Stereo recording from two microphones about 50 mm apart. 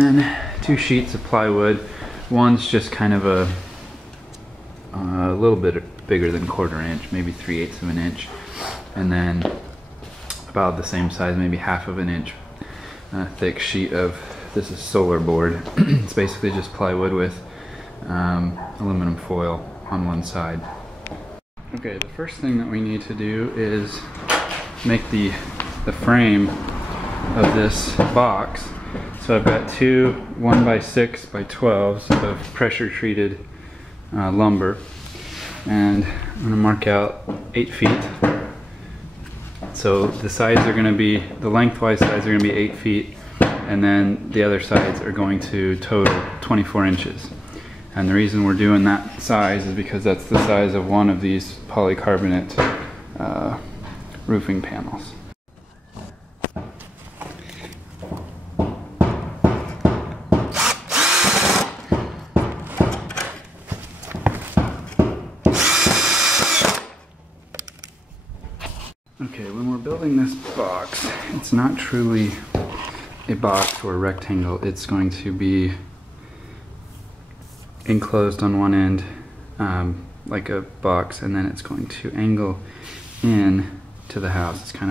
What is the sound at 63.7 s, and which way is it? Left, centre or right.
Clip-clop, right.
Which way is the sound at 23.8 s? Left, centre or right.
Right.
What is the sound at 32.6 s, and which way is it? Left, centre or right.
Speech, centre.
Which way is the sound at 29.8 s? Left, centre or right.
Centre.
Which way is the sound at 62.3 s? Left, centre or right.
Right.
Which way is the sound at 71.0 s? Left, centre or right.
Centre.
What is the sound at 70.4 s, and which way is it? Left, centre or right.
Speech, centre.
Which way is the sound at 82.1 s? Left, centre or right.
Right.